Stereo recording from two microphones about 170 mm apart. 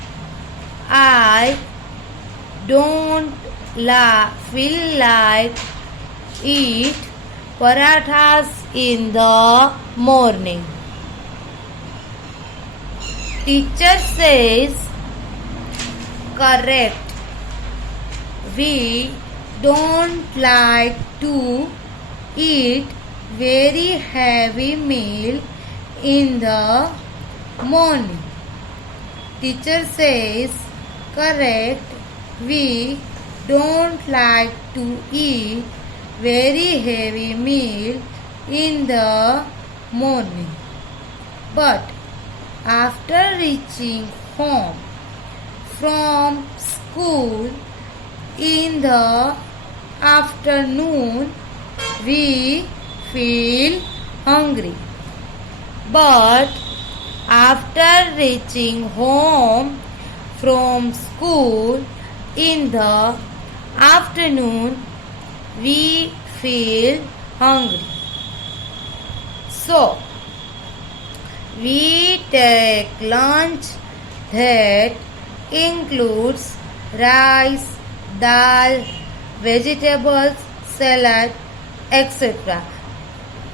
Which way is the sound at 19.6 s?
60° left (ahead or behind).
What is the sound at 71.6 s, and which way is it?
A woman's voice, 50° left (ahead or behind).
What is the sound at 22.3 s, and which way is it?
Speech, 60° left (ahead or behind).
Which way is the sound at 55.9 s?
50° left (ahead or behind).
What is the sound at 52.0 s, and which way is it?
A woman's voice, 60° left (ahead or behind).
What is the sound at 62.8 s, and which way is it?
Speech, 55° left (ahead or behind).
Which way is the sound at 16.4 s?
50° left (ahead or behind).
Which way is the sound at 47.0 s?
70° left (ahead or behind).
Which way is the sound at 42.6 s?
60° left (ahead or behind).